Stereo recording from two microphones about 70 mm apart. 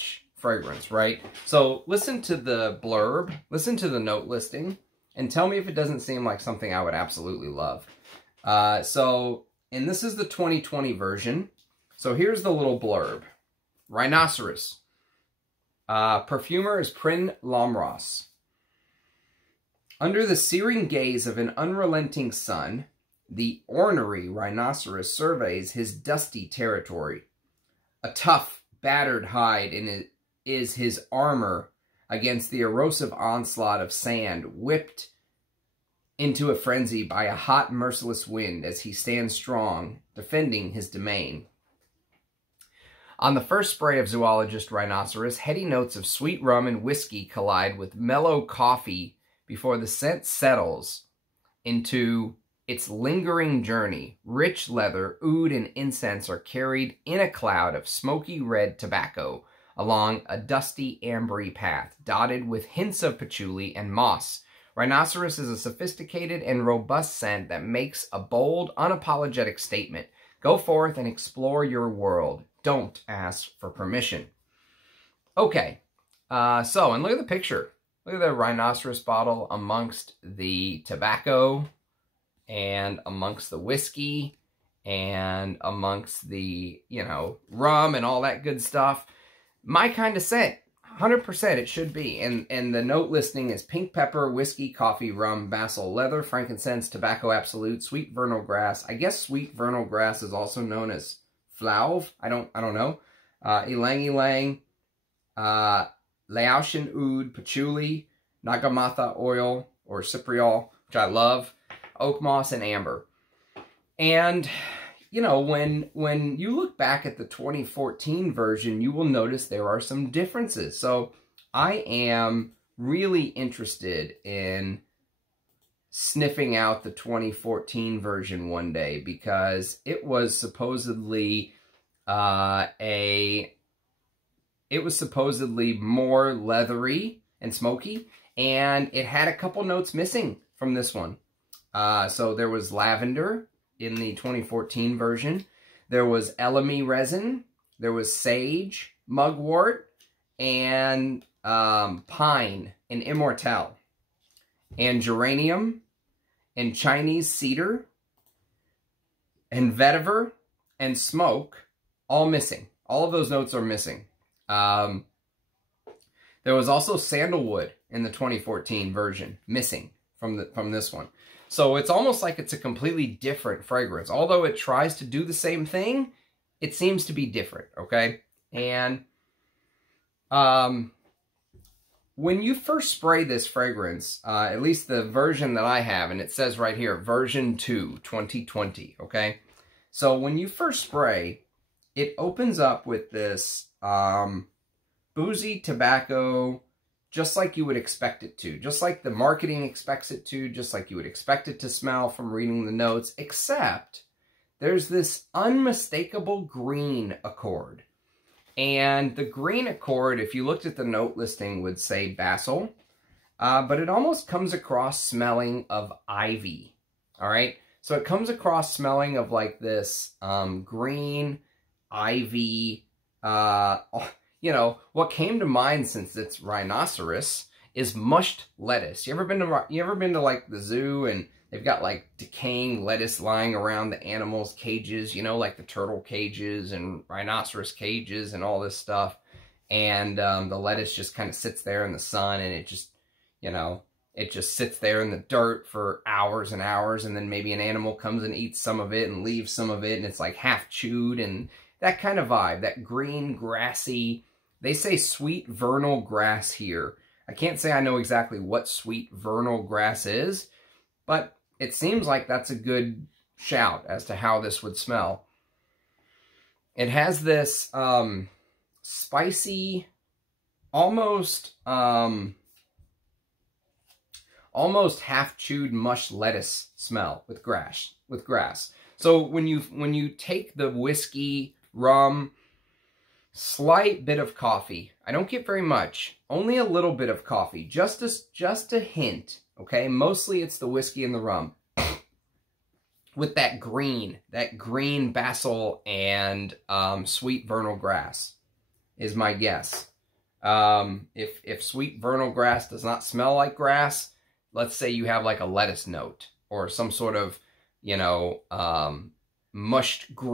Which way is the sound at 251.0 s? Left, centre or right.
Right.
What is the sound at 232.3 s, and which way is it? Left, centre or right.
Speech, right.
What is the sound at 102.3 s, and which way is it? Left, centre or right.
Speech, right.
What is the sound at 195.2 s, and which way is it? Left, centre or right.
Speech, right.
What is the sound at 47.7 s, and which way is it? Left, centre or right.
Speech, centre.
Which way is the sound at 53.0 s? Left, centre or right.
Right.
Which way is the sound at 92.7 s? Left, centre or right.
Right.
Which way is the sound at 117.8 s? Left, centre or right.
Right.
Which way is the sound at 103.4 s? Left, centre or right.
Right.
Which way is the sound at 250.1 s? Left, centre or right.
Right.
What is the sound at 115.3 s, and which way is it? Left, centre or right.
Speech, right.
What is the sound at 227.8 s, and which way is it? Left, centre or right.
Speech, centre.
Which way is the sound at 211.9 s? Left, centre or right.
Right.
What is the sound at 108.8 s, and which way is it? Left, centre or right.
Speech, right.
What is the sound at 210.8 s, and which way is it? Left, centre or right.
Speech, right.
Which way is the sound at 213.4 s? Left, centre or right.
Right.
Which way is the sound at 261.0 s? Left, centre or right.
Right.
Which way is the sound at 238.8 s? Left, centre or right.
Centre.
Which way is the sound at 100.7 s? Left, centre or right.
Right.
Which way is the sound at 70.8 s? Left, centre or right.
Right.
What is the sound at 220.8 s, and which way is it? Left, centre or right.
Speech, right.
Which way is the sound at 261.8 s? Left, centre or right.
Right.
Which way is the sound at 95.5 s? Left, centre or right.
Right.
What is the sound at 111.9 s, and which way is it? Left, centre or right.
Speech, centre.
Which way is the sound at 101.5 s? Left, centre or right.
Right.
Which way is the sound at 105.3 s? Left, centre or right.
Right.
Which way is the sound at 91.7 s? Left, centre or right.
Right.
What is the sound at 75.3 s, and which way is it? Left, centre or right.
Speech, centre.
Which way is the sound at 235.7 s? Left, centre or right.
Centre.